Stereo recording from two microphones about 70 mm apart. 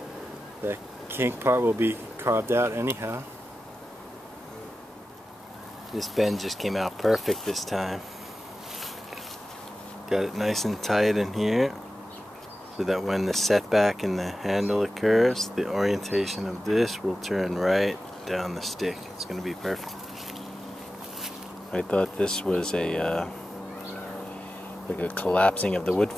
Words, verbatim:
The kink part will be carved out anyhow. This bend just came out perfect this time. Got it nice and tight in here so that when the setback in the handle occurs, the orientation of this will turn right down the stick. It's going to be perfect. I thought this was a uh, like a collapsing of the wood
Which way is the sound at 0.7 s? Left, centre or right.
Right.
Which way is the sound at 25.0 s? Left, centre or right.
Left.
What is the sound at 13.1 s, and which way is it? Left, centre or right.
Speech, centre.